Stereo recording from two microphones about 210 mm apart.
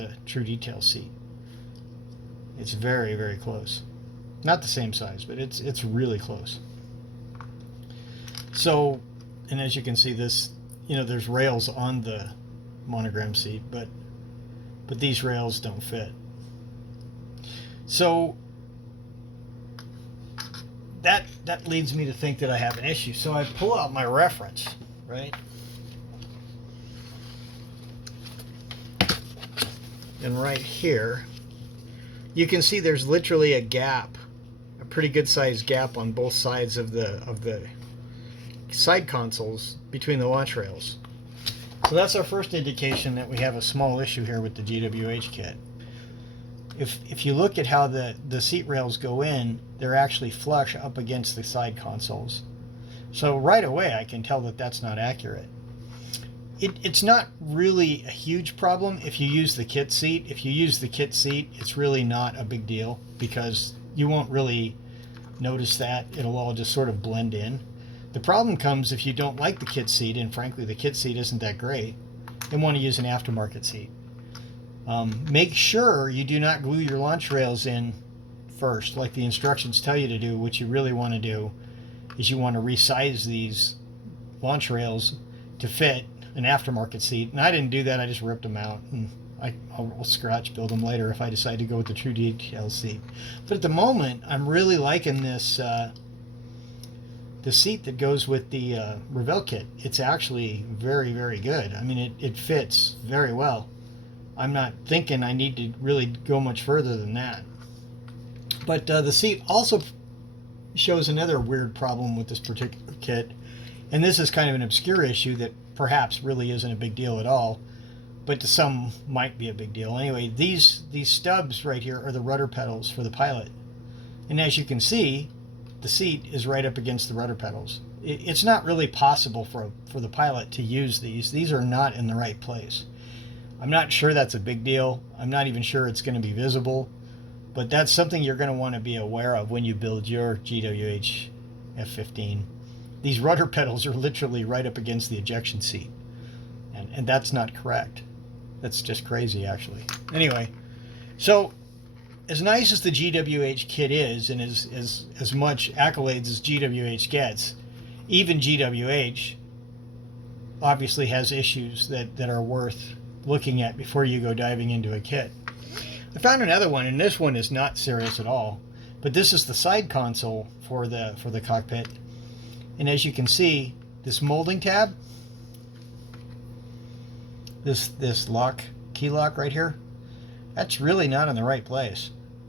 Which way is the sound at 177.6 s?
30° right (ahead or behind).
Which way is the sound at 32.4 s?
45° right (ahead or behind).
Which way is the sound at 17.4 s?
35° right (ahead or behind).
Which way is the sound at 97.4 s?
35° right (ahead or behind).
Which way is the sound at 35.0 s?
45° right (ahead or behind).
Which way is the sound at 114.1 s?
35° right (ahead or behind).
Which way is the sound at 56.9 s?
35° right (ahead or behind).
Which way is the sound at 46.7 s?
35° right (ahead or behind).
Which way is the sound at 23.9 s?
40° right (ahead or behind).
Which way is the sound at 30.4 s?
45° right (ahead or behind).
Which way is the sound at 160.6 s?
35° right (ahead or behind).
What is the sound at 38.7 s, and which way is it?
Speech, 45° right (ahead or behind).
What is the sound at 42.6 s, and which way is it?
Speech, 40° right (ahead or behind).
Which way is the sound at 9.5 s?
40° right (ahead or behind).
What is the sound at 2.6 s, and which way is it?
Speech, 35° right (ahead or behind).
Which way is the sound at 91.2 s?
35° right (ahead or behind).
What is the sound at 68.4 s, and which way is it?
Speech, 35° right (ahead or behind).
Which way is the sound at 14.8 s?
35° right (ahead or behind).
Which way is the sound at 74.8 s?
35° right (ahead or behind).